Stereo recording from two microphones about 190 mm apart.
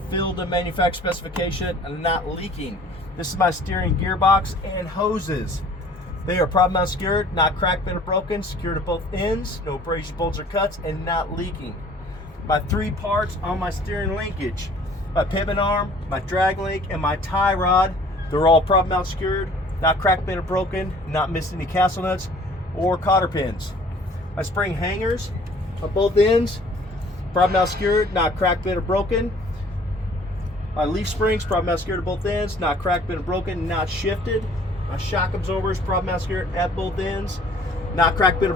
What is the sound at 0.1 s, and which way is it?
Speech, 25° left (ahead or behind).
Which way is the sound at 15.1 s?
25° left (ahead or behind).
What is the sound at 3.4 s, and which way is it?
Speech, 15° left (ahead or behind).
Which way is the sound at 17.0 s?
10° left (ahead or behind).